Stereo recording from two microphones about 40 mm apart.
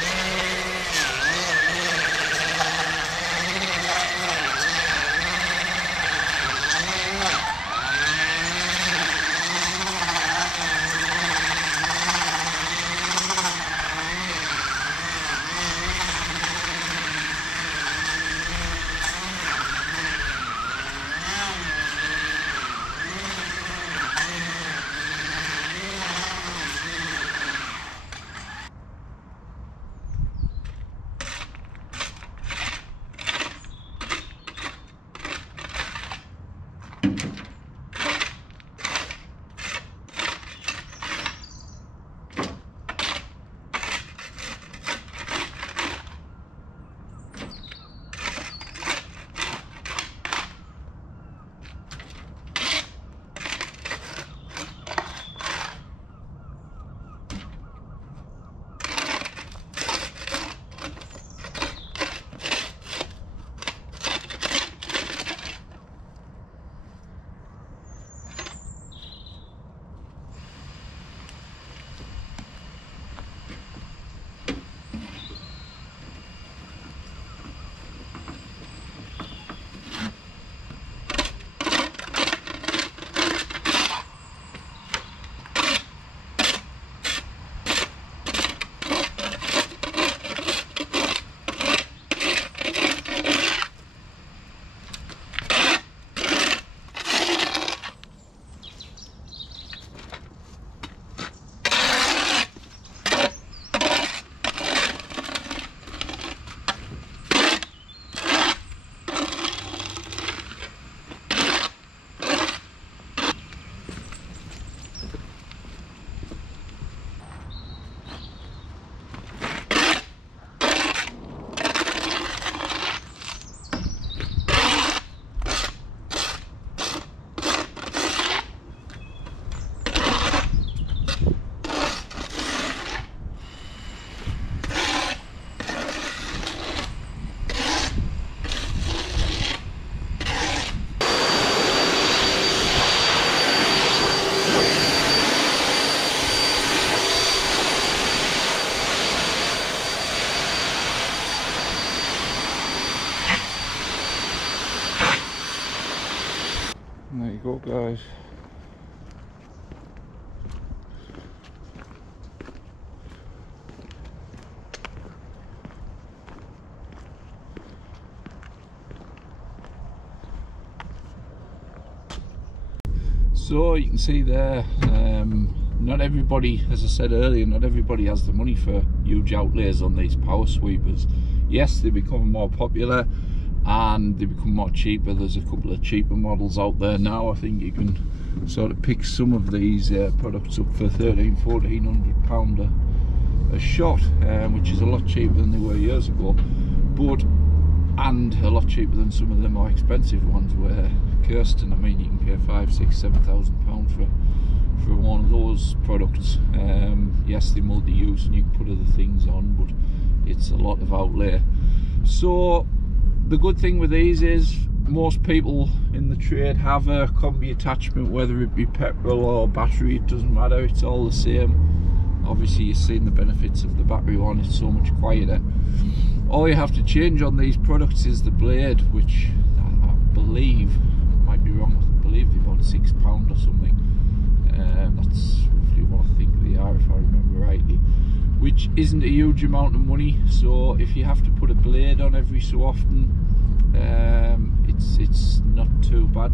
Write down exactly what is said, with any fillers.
And there you go, guys. So you can see there, um, not everybody, as I said earlier, not everybody has the money for huge outlays on these power sweepers. Yes, they become more popular and they become more cheaper. There's a couple of cheaper models out there now. I think you can sort of pick some of these uh, products up for thirteen, fourteen hundred pound a, a shot, um, which is a lot cheaper than they were years ago, but and a lot cheaper than some of the more expensive ones where Kirsten, I mean, you can pay five, six, seven thousand pounds for for one of those products. Um, yes, they're multi-use and you can put other things on, but it's a lot of outlay. So the good thing with these is most people in the trade have a combi attachment, whether it be petrol or battery, it doesn't matter, it's all the same. Obviously you've seen the benefits of the battery one, it's so much quieter. All you have to change on these products is the blade, which I believe, might be wrong, I believe they're about six pounds or something. Um, that's roughly what I think they are, if I remember rightly, which isn't a huge amount of money. So if you have to put a blade on every so often, um, it's it's not too bad.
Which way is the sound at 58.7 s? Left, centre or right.
Right.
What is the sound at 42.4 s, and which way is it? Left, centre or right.
Door, centre.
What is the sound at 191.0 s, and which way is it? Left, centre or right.
Speech, centre.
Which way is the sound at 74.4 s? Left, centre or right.
Centre.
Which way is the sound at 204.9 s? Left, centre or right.
Centre.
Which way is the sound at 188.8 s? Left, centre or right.
Centre.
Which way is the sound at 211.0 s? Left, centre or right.
Centre.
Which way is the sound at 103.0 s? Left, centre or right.
Centre.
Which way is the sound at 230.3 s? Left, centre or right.
Centre.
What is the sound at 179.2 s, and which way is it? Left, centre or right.
Speech, centre.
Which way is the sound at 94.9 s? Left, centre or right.
Right.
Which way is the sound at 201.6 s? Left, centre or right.
Centre.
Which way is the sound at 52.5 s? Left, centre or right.
Centre.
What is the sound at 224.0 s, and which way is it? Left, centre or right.
Speech, centre.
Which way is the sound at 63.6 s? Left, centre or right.
Centre.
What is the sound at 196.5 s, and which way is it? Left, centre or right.
Vehicle, centre.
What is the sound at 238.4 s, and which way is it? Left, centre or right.
Speech, centre.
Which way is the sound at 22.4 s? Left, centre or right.
Centre.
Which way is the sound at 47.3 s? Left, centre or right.
Centre.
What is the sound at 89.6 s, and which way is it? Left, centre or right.
Wood, centre.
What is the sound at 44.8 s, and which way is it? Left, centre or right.
Wood, centre.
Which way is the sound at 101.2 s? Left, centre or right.
Centre.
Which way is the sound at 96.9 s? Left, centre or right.
Centre.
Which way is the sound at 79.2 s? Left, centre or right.
Right.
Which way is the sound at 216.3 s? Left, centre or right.
Right.